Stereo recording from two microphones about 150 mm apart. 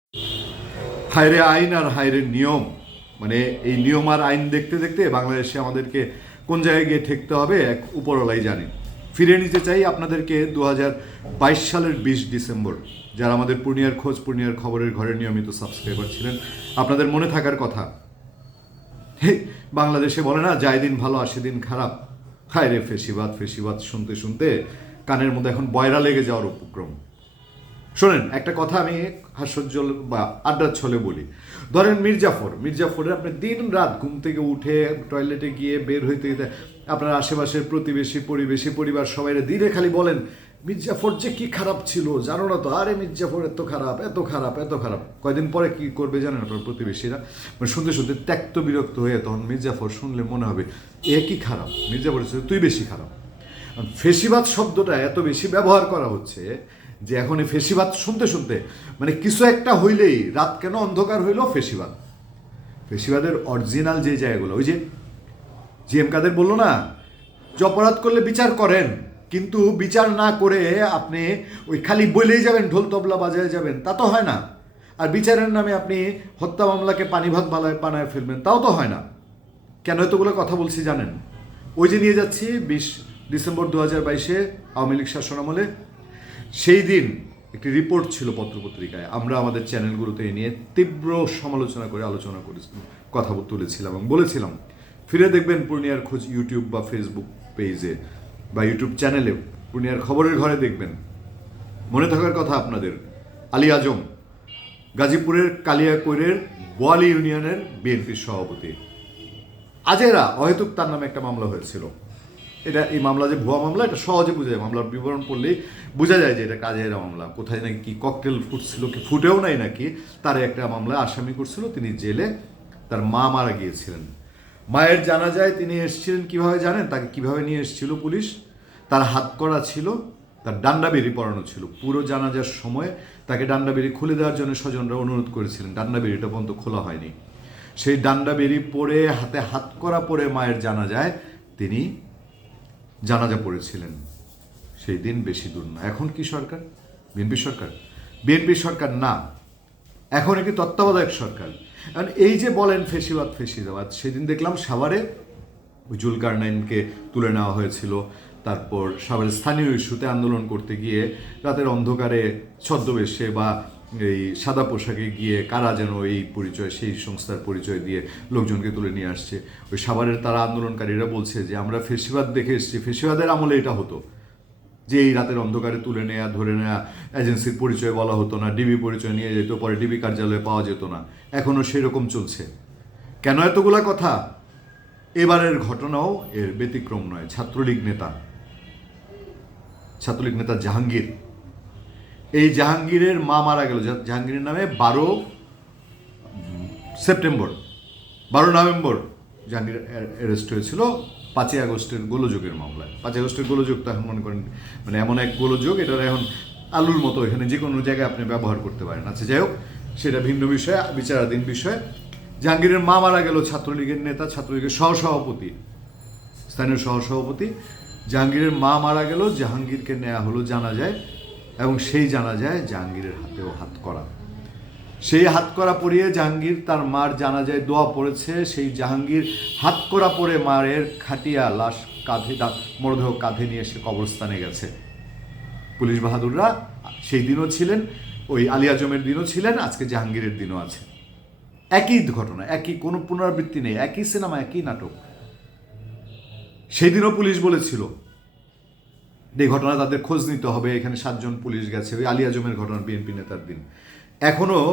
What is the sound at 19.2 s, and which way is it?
A man's voice, 10° right (ahead or behind).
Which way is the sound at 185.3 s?
5° right (ahead or behind).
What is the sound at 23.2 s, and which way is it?
A man's voice, 10° right (ahead or behind).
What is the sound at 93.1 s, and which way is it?
A man's voice, 5° right (ahead or behind).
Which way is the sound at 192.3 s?
10° right (ahead or behind).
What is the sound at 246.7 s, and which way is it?
A man's voice, 5° right (ahead or behind).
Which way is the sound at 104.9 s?
5° right (ahead or behind).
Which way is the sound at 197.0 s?
5° right (ahead or behind).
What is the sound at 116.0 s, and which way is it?
A man's voice, 10° right (ahead or behind).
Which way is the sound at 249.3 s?
10° right (ahead or behind).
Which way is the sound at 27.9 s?
10° right (ahead or behind).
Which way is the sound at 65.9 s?
10° right (ahead or behind).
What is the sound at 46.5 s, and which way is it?
Speech, 5° right (ahead or behind).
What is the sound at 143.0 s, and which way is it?
Speech, 10° right (ahead or behind).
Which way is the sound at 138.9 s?
10° right (ahead or behind).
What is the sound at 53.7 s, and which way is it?
Speech, 5° right (ahead or behind).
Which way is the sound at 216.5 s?
5° right (ahead or behind).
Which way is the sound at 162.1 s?
5° right (ahead or behind).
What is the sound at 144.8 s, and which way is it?
Speech, 5° right (ahead or behind).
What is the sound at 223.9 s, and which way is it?
A man's voice, 5° right (ahead or behind).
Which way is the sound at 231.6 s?
10° right (ahead or behind).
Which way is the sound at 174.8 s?
10° right (ahead or behind).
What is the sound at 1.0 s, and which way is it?
A man's voice, 10° right (ahead or behind).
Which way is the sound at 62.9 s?
5° right (ahead or behind).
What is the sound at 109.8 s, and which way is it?
A man's voice, 10° right (ahead or behind).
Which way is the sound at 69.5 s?
5° right (ahead or behind).